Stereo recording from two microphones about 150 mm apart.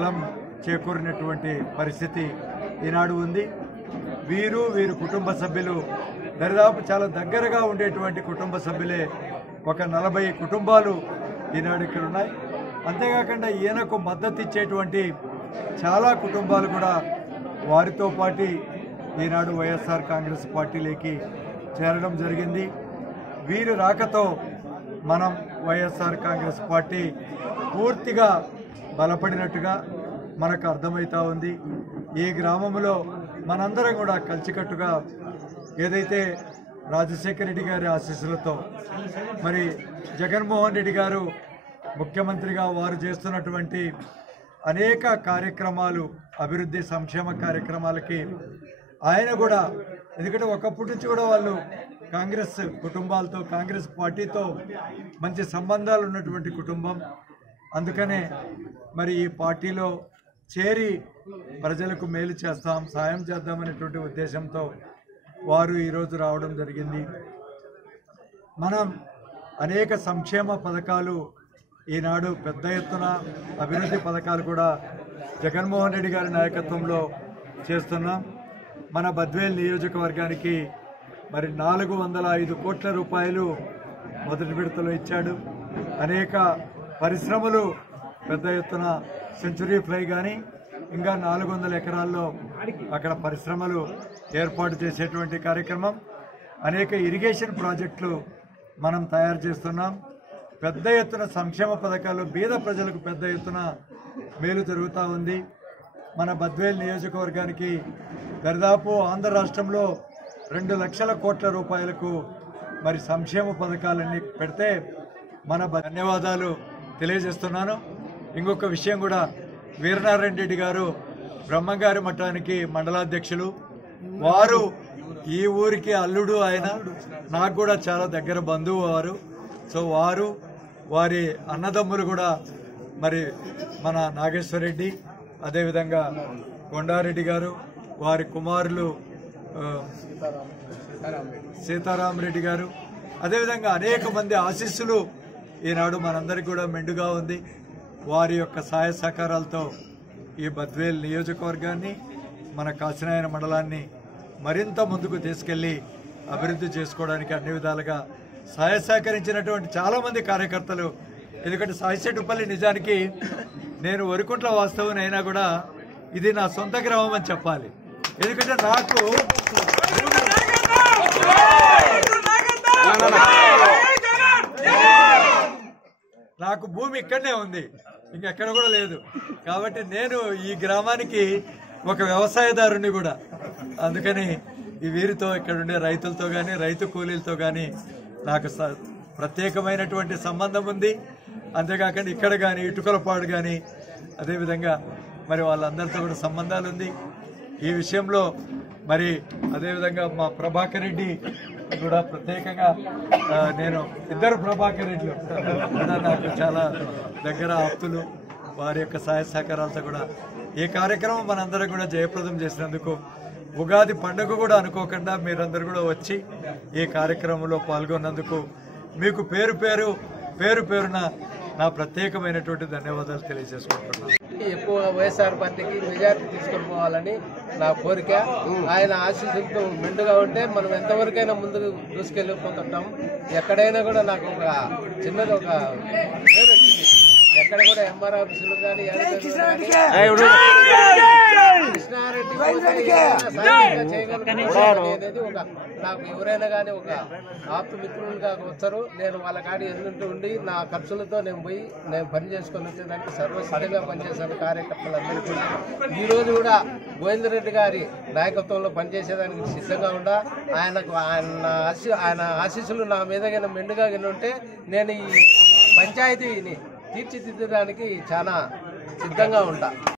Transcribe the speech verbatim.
ఫలం చేకూరినటువంటి పరిస్థితి ఈనాడు ఉంది. వీరు వీరు కుటుంబ సభ్యులు దరిదాపు చాలా దగ్గరగా ఉండేటువంటి కుటుంబ సభ్యులే ఒక నలభై కుటుంబాలు ఈనాడు ఇక్కడ ఉన్నాయి. అంతేకాకుండా ఈయనకు మద్దతు ఇచ్చేటువంటి చాలా కుటుంబాలు కూడా వారితో పాటు ఈనాడు వైఎస్ఆర్ కాంగ్రెస్ పార్టీలోకి చేరడం జరిగింది. వీరి రాకతో మనం వైఎస్ఆర్ కాంగ్రెస్ పార్టీ పూర్తిగా బలపడినట్టుగా మనకు అర్థమవుతా ఉంది. ఈ గ్రామంలో మనందరం కూడా కలిసికట్టుగా ఏదైతే రాజశేఖర రెడ్డి గారి ఆశీస్సులతో మరి జగన్మోహన్ రెడ్డి గారు ముఖ్యమంత్రిగా వారు చేస్తున్నటువంటి అనేక కార్యక్రమాలు, అభివృద్ధి సంక్షేమ కార్యక్రమాలకి ఆయన కూడా, ఎందుకంటే ఒకప్పటి నుంచి కూడా వాళ్ళు కాంగ్రెస్ కుటుంబాలతో కాంగ్రెస్ పార్టీతో మంచి సంబంధాలు ఉన్నటువంటి కుటుంబం. అందుకనే మరి ఈ పార్టీలో చేరి ప్రజలకు మేలు చేస్తాం, సాయం చేద్దామనేటువంటి ఉద్దేశంతో వారు ఈరోజు రావడం జరిగింది. మనం అనేక సంక్షేమ పథకాలు ఈనాడు పెద్ద ఎత్తున అభివృద్ధి పథకాలు కూడా జగన్మోహన్ రెడ్డి గారి నాయకత్వంలో చేస్తున్నాం. మన బద్వేల్ నియోజకవర్గానికి మరి నాలుగు వందల ఐదు కోట్ల రూపాయలు మొదటి విడతలో ఇచ్చాడు. అనేక పరిశ్రమలు పెద్ద ఎత్తున సెంచురీ ఫ్లై కానీ ఇంకా నాలుగు వందల ఎకరాల్లో అక్కడ పరిశ్రమలు ఏర్పాటు చేసేటువంటి కార్యక్రమం, అనేక ఇరిగేషన్ ప్రాజెక్టులు మనం తయారు చేస్తున్నాం. పెద్ద ఎత్తున సంక్షేమ పథకాలు బీద ప్రజలకు పెద్ద ఎత్తున మేలు జరుగుతూ ఉంది. మన బద్వేల్ నియోజకవర్గానికి దరిదాపు ఆంధ్ర రాష్ట్రంలో రెండు లక్షల కోట్ల రూపాయలకు మరి సంక్షేమ పథకాలన్నీ పెడితే మన ధన్యవాదాలు తెలియజేస్తున్నాను. ఇంకొక విషయం కూడా, వీరనారాయణ రెడ్డి గారు బ్రహ్మంగారి మఠానికి మండలాధ్యక్షులు, వారు ఈ ఊరికి అల్లుడు. ఆయన నాకు కూడా చాలా దగ్గర బంధువు వారు. సో వారు వారి అన్నదమ్ములు కూడా మరి మన నాగేశ్వర రెడ్డి, అదేవిధంగా కొండారెడ్డి గారు, వారి కుమారులు సీతారామరెడ్డి గారు, అదేవిధంగా అనేక మంది ఆశీస్సులు ఈనాడు మనందరికీ కూడా మెండుగా ఉంది. వారి యొక్క సహాయ సహకారాలతో ఈ బద్వేల్ నియోజకవర్గాన్ని, మన కాశీనాయన మండలాన్ని మరింత ముందుకు తీసుకెళ్లి అభివృద్ధి చేసుకోవడానికి అన్ని విధాలుగా సహాయ సహకరించినటువంటి చాలామంది కార్యకర్తలు. ఎందుకంటే సాయిశెట్టుపల్లి నిజానికి నేను వరికుంట్ల వాస్తవం అయినా కూడా ఇది నా సొంత గ్రామం అని చెప్పాలి. ఎందుకంటే నాకు నాకు భూమి ఇక్కడనే ఉంది, ఇంకెక్కడ కూడా లేదు. కాబట్టి నేను ఈ గ్రామానికి ఒక వ్యవసాయదారుని కూడా. అందుకని ఈ వీరితో ఇక్కడ ఉండే రైతులతో కానీ రైతు కూలీలతో కానీ నాకు ప్రత్యేకమైనటువంటి సంబంధం ఉంది. అంతేకాకుండా ఇక్కడ కానీ ఇటుకలపాడు కానీ అదేవిధంగా మరి వాళ్ళందరితో కూడా సంబంధాలు ఉంది. ఈ విషయంలో మరి అదేవిధంగా మా ప్రభాకర్ రెడ్డి కూడా ప్రత్యేకంగా నేను ఇద్దరు ప్రభాకర్ రెడ్డిలు కూడా నాకు చాలా దగ్గర ఆప్తులు. వారి యొక్క సహాయ సహకారాలతో కూడా ఈ కార్యక్రమం మనందరం కూడా జయప్రదం చేసినందుకు, ఉగాది పండుగ కూడా అనుకోకుండా మీరందరూ కూడా వచ్చి ఈ కార్యక్రమంలో పాల్గొన్నందుకు మీకు పేరు పేరు పేరు పేరున నా ప్రత్యేకమైనటువంటి ధన్యవాదాలు తెలియజేసుకుంటున్నాను. ఎక్కువ వైఎస్ఆర్ పార్టీకి మెజార్టీ తీసుకొని పోవాలని నా కోరిక. ఆయన ఆశీస్సులతో మెండుగా ఉంటే మనం ఎంతవరకైనా ముందుకు దూసుకెళ్ళిపోతుంటాం. ఎక్కడైనా కూడా నాకు ఒక చిన్నది ఒక పేరు వచ్చింది. ఎక్కడ కూడా ఎంఆర్ ఆఫీసులు కానీ కృష్ణారెడ్డి చేయగలిగినది ఒక నాకు ఎవరైనా కానీ ఒక ఆప్త మిత్రులుగా వచ్చారు. నేను వాళ్ళ కాడి ఎదుగుంటూ ఉండి నా ఖర్చులతో నేను పోయి నేను పని చేసుకొని వచ్చేదానికి సర్వసిద్ధంగా పనిచేశాను. కార్యకర్తలందరూ కూడా ఈరోజు కూడా గోవిందరెడ్డి గారి నాయకత్వంలో పనిచేసేదానికి సిద్ధంగా ఉండా. ఆయనకు ఆయన ఆశీ ఆయన ఆశీస్సులు నా మీద మెండుగా ఉంటే నేను ఈ పంచాయతీని తీర్చిదిద్దడానికి చాలా సిద్ధంగా ఉంటా.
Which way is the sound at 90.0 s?
15° right (ahead or behind).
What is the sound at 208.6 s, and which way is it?
A man's voice, 5° left (ahead or behind).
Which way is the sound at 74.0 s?
15° right (ahead or behind).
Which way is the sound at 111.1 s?
15° right (ahead or behind).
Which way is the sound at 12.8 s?
15° right (ahead or behind).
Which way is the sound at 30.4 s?
15° right (ahead or behind).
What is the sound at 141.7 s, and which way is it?
A man's voice, centre (ahead or behind).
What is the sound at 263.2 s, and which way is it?
A man's voice, 30° right (ahead or behind).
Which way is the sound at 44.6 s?
15° right (ahead or behind).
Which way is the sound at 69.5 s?
55° right (ahead or behind).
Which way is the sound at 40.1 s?
65° right (ahead or behind).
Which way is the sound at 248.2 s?
30° right (ahead or behind).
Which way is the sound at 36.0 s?
15° right (ahead or behind).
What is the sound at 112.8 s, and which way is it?
A man's voice, 15° right (ahead or behind).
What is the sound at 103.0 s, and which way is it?
A man's voice, 70° right (ahead or behind).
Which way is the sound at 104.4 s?
60° right (ahead or behind).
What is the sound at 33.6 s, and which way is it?
A man's voice, 15° right (ahead or behind).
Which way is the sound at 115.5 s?
20° right (ahead or behind).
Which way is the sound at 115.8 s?
Centre (ahead or behind).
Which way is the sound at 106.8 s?
55° right (ahead or behind).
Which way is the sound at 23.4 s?
10° right (ahead or behind).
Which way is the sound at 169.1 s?
60° right (ahead or behind).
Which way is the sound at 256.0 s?
30° right (ahead or behind).